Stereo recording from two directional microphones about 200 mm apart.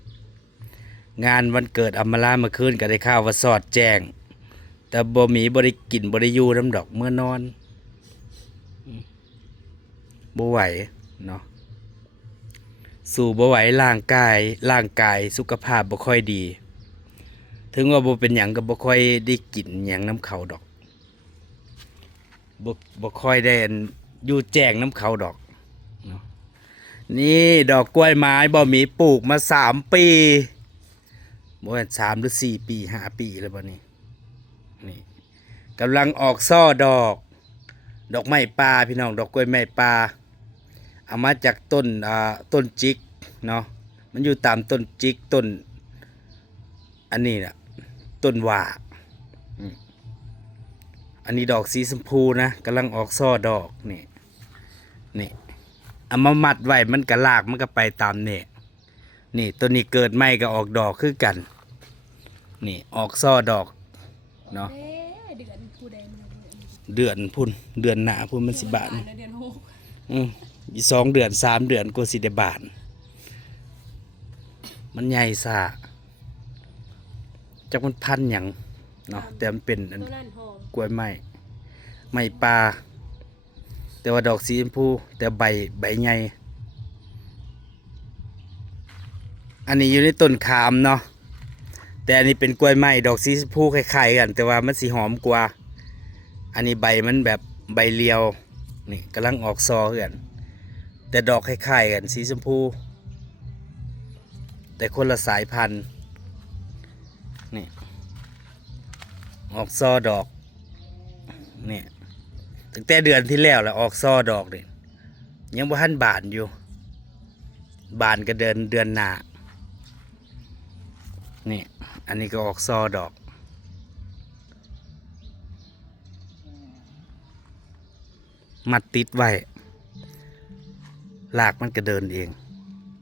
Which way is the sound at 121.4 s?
20° left (ahead or behind).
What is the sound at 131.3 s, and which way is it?
A man's voice, 20° left (ahead or behind).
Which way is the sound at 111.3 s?
15° left (ahead or behind).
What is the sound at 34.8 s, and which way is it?
Speech, 10° left (ahead or behind).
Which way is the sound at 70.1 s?
30° left (ahead or behind).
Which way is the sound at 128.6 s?
25° left (ahead or behind).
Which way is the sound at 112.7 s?
15° left (ahead or behind).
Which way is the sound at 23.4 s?
15° left (ahead or behind).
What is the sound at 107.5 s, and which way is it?
Speech, 15° left (ahead or behind).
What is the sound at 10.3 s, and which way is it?
Speech, 20° left (ahead or behind).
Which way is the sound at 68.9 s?
50° right (ahead or behind).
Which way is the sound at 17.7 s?
30° left (ahead or behind).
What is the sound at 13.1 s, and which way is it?
Speech, 30° left (ahead or behind).